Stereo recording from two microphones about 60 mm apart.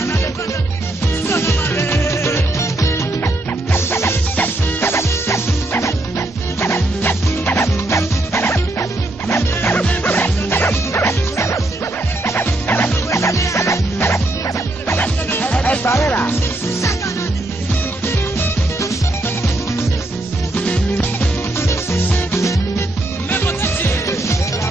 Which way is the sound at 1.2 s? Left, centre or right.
Left.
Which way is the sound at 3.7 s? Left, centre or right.
Left.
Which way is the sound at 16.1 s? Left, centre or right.
Left.